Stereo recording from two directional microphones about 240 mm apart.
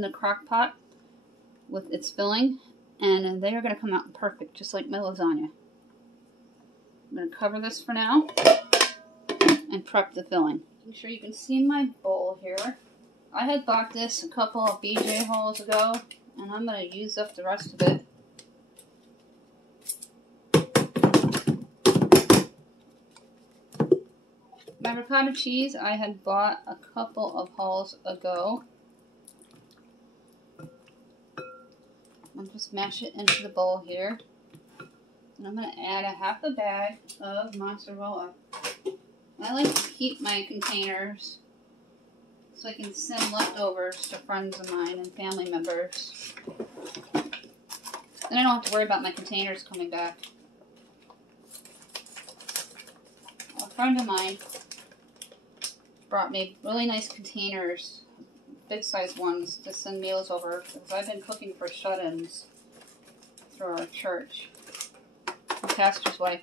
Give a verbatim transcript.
the crock pot with its filling, and they are going to come out perfect, just like my lasagna. I'm going to cover this for now and prep the filling. Make sure you can see my bowl here. I had bought this a couple of B J hauls ago, and I'm going to use up the rest of it. My ricotta cheese I had bought a couple of hauls ago. I'll just mash it into the bowl here. And I'm going to add a half a bag of mozzarella. I like to keep my containers so I can send leftovers to friends of mine and family members. Then I don't have to worry about my containers coming back. A friend of mine brought me really nice containers, big size ones, to send meals over, because I've been cooking for shut-ins through our church. The pastor's wife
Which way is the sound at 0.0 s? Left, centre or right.
Centre.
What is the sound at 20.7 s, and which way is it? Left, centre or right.
Music, centre.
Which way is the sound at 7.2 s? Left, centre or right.
Centre.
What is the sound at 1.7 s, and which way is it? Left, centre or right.
A woman's voice, right.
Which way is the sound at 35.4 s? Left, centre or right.
Centre.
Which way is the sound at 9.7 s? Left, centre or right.
Right.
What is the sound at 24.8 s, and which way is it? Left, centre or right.
Speech, centre.